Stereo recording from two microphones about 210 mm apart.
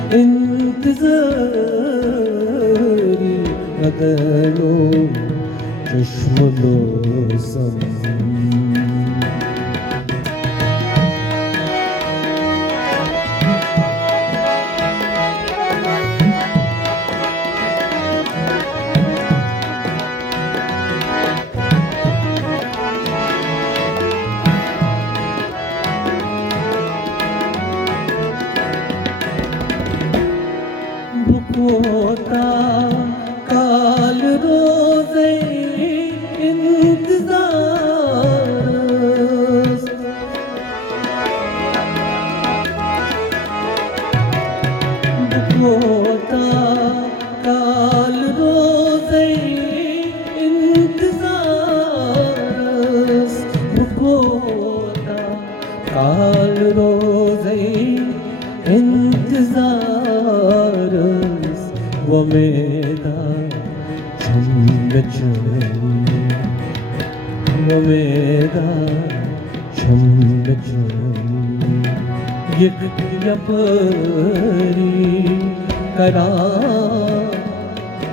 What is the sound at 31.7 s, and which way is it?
Music, 50° left (ahead or behind).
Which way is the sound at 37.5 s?
50° left (ahead or behind).